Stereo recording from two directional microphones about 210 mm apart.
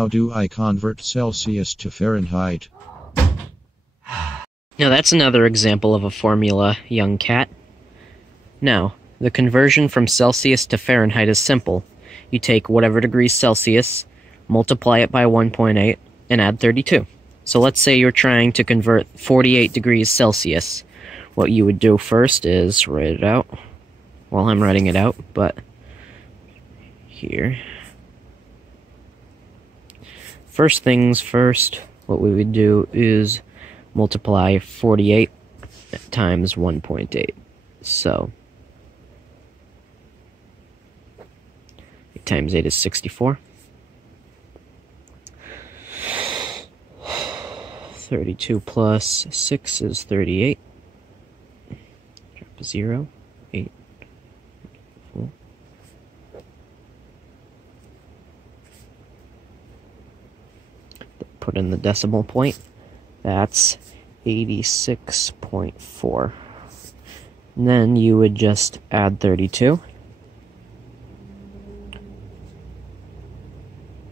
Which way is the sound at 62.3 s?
5° right (ahead or behind).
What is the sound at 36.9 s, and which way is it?
Speech, 20° right (ahead or behind).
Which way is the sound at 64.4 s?
15° right (ahead or behind).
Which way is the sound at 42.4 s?
5° right (ahead or behind).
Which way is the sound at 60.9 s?
10° right (ahead or behind).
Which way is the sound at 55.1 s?
20° right (ahead or behind).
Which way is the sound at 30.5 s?
10° right (ahead or behind).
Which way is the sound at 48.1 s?
10° right (ahead or behind).